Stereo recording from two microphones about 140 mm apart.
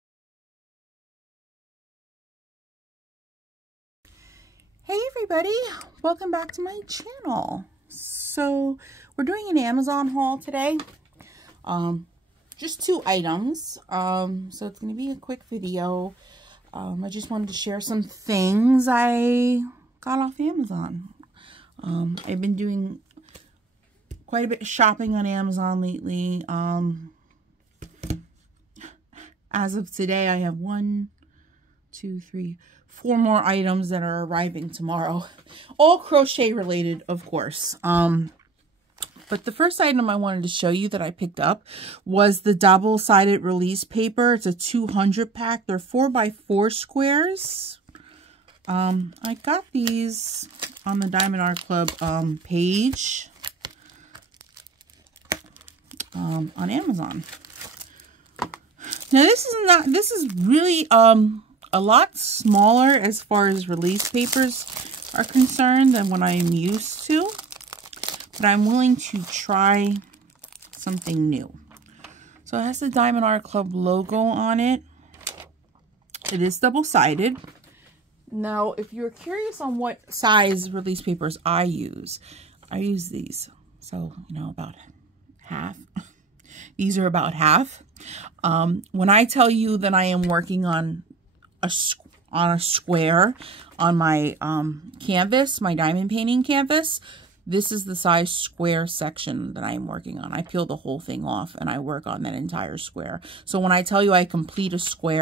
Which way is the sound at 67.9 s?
50° right (ahead or behind).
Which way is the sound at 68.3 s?
50° right (ahead or behind).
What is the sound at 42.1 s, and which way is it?
Speech, 45° right (ahead or behind).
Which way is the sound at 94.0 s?
20° right (ahead or behind).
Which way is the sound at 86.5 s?
60° right (ahead or behind).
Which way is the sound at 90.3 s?
25° right (ahead or behind).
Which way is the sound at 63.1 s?
45° right (ahead or behind).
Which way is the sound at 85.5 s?
60° right (ahead or behind).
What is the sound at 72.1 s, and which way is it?
A woman's voice, 60° right (ahead or behind).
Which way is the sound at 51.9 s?
65° right (ahead or behind).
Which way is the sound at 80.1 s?
35° right (ahead or behind).